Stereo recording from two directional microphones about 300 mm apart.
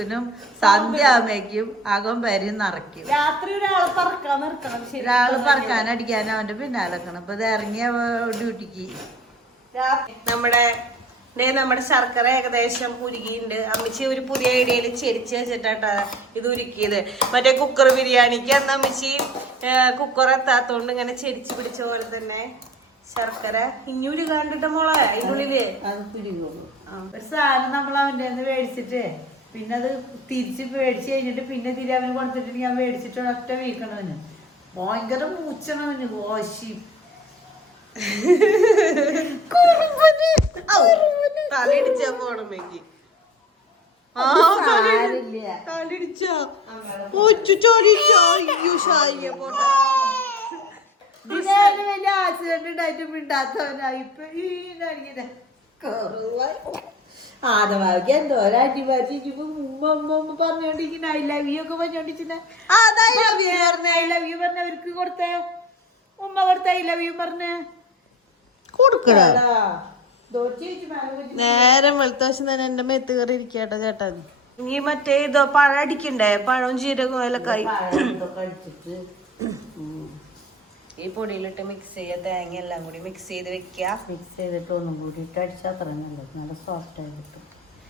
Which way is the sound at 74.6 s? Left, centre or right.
Centre.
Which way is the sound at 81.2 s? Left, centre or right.
Centre.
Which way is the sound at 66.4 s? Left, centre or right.
Centre.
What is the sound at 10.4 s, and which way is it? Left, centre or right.
A woman's voice, centre.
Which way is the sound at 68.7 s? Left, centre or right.
Right.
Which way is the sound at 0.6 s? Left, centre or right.
Centre.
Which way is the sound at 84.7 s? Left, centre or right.
Left.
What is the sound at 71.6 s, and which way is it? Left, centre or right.
Speech, centre.